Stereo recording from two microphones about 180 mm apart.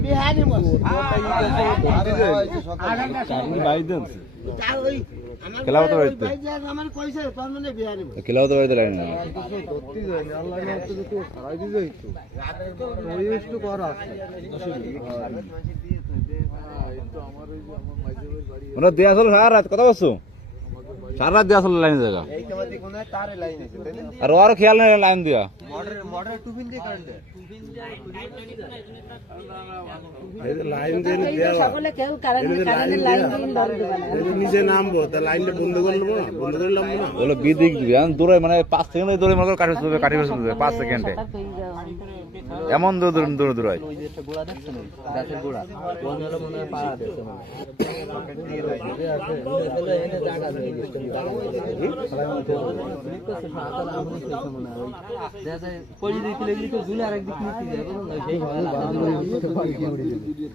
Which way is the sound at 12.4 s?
65° left (ahead or behind).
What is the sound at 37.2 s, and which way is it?
A man's voice, 60° right (ahead or behind).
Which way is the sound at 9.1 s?
35° left (ahead or behind).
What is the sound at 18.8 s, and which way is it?
A man's voice, 50° left (ahead or behind).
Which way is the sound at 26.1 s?
15° right (ahead or behind).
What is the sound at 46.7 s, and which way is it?
A man's voice, 25° left (ahead or behind).